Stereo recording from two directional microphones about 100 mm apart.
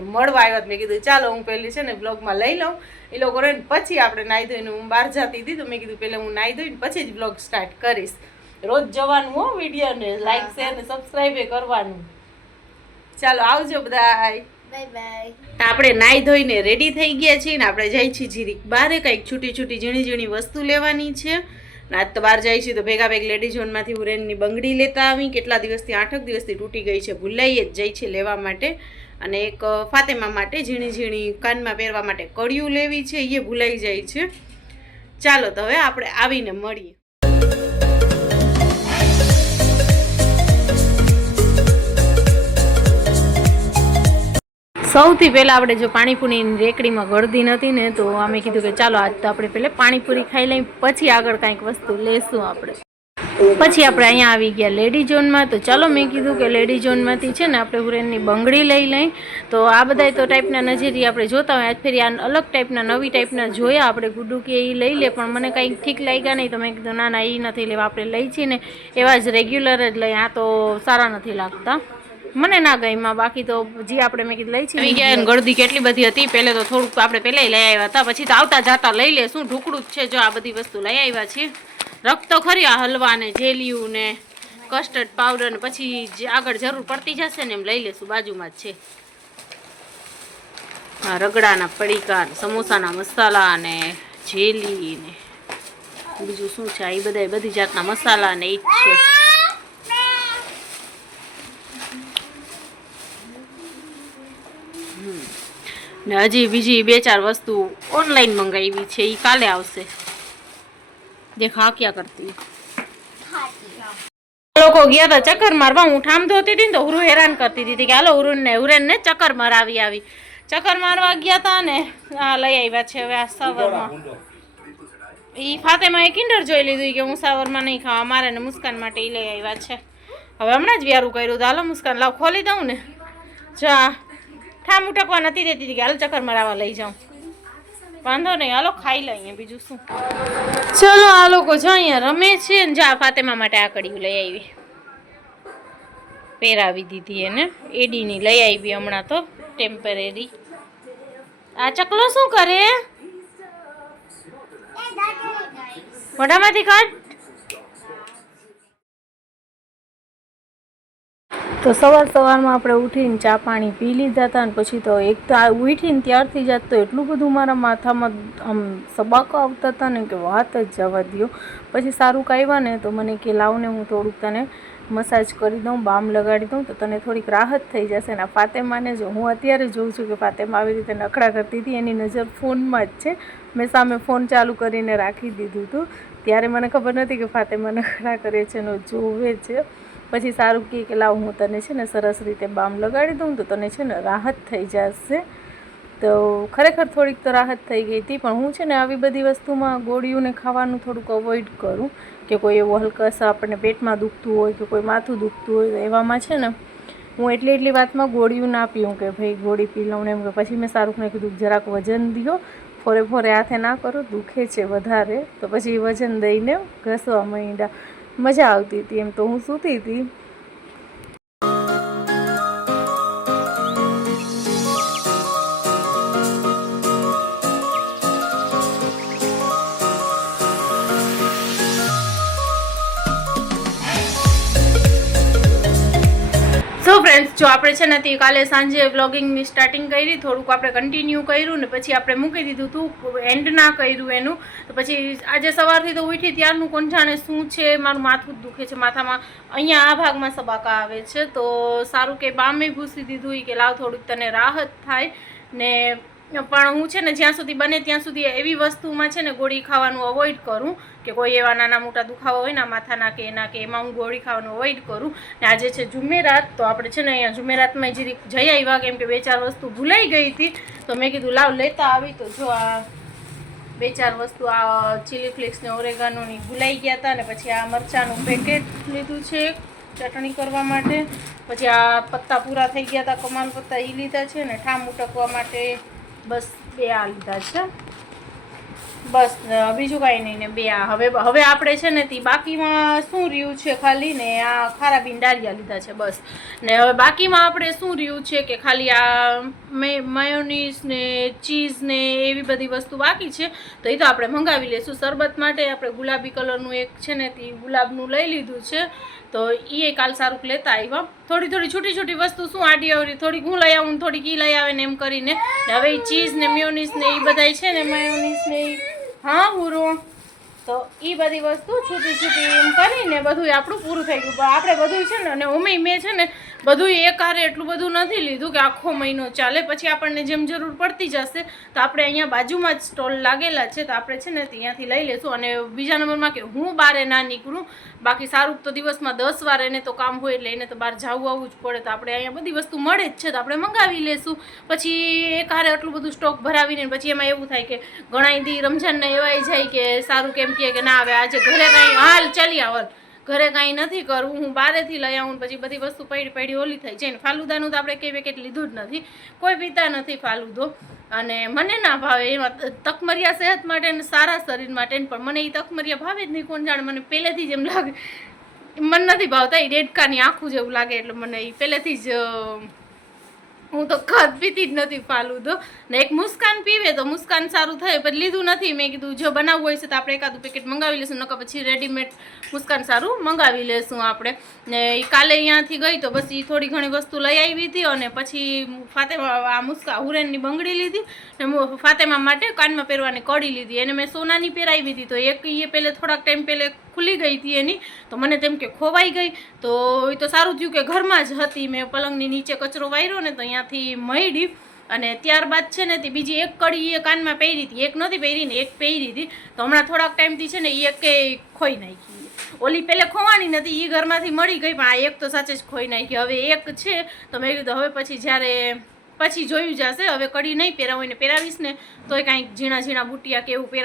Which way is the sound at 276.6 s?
Centre (ahead or behind).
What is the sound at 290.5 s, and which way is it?
A woman's voice, 15° left (ahead or behind).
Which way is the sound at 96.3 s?
5° right (ahead or behind).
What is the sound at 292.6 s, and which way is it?
A woman's voice, 10° right (ahead or behind).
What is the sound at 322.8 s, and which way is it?
Speech, 5° right (ahead or behind).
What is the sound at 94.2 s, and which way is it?
Speech, 5° right (ahead or behind).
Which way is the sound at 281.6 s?
15° left (ahead or behind).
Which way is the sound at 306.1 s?
5° left (ahead or behind).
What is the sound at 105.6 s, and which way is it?
A woman's voice, centre (ahead or behind).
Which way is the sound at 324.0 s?
10° right (ahead or behind).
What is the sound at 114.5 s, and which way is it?
A woman's voice, 20° left (ahead or behind).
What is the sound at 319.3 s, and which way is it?
A woman's voice, 5° right (ahead or behind).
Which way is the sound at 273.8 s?
20° left (ahead or behind).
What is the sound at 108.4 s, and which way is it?
Speech, centre (ahead or behind).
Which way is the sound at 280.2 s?
Centre (ahead or behind).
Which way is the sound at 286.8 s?
20° left (ahead or behind).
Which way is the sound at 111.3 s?
65° left (ahead or behind).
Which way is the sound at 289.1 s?
5° left (ahead or behind).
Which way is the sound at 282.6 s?
Centre (ahead or behind).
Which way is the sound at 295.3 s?
10° left (ahead or behind).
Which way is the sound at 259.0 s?
15° left (ahead or behind).